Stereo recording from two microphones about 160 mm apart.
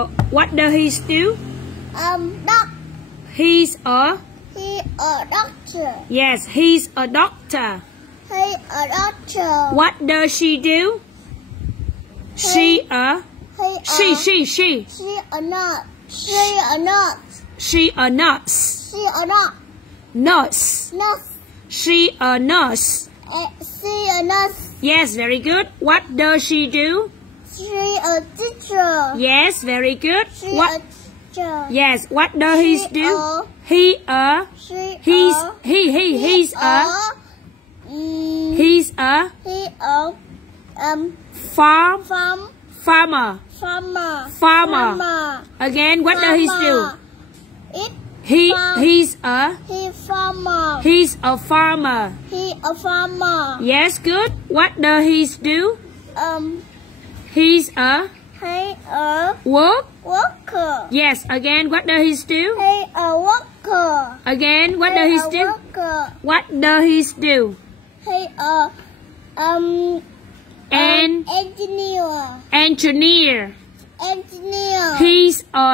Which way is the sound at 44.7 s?
10° right (ahead or behind).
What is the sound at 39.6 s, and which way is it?
Child singing, centre (ahead or behind).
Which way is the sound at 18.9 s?
25° left (ahead or behind).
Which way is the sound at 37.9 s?
35° left (ahead or behind).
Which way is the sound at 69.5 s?
10° right (ahead or behind).